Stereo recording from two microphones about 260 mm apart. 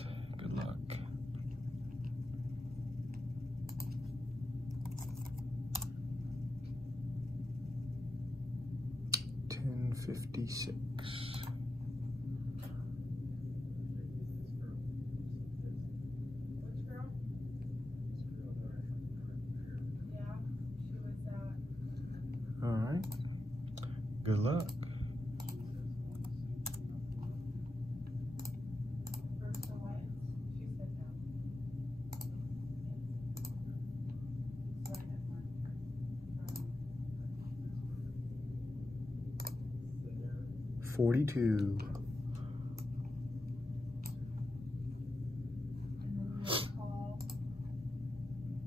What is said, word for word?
Good luck. ten fifty-six. All right. Good luck. forty-two.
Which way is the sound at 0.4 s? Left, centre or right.
Right.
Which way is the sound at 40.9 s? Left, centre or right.
Centre.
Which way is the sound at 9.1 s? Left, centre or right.
Centre.